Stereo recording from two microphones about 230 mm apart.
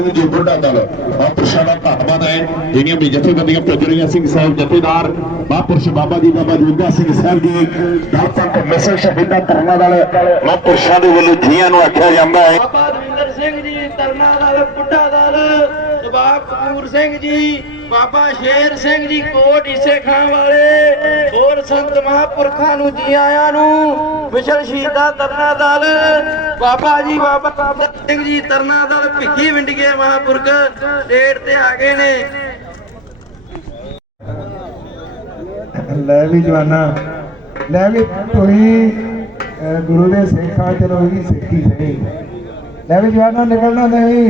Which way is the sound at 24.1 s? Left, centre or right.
Centre.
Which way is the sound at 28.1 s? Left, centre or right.
Left.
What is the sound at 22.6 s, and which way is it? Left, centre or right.
A man's voice, centre.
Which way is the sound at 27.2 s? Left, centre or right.
Centre.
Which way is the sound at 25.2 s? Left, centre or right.
Centre.